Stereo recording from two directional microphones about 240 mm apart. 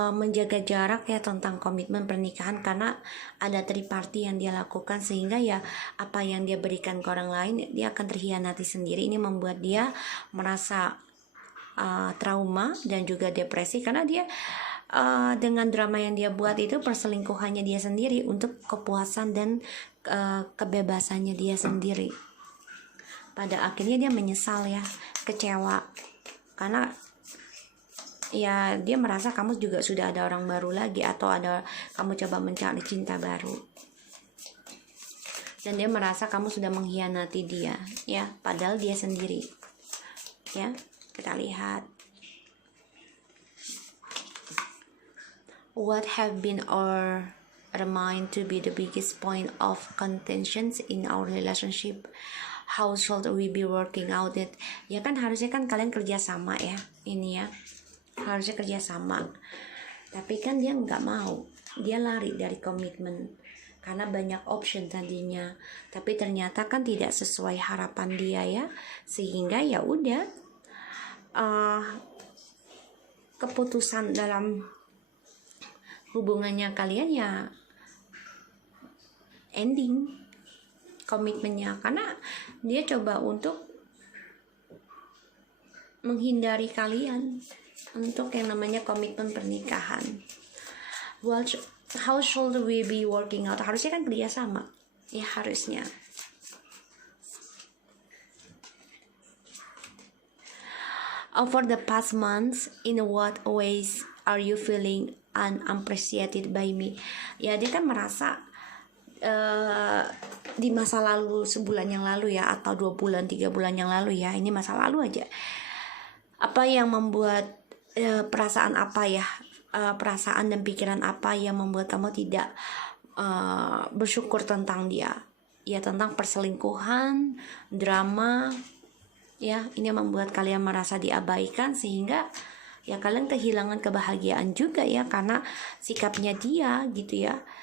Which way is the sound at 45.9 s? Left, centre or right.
Right.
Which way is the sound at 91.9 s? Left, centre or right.
Right.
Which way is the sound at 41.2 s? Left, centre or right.
Right.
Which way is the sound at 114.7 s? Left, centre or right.
Right.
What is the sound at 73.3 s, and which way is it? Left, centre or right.
A woman's voice, right.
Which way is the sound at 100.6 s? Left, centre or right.
Right.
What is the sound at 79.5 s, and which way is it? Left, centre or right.
A woman's voice, right.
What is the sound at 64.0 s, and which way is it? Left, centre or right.
Speech, right.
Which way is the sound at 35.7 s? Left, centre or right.
Right.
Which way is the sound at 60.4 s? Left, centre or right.
Right.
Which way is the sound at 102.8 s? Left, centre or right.
Right.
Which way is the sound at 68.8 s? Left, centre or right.
Right.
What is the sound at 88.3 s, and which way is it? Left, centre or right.
A woman's voice, right.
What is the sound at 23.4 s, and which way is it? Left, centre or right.
Speech, right.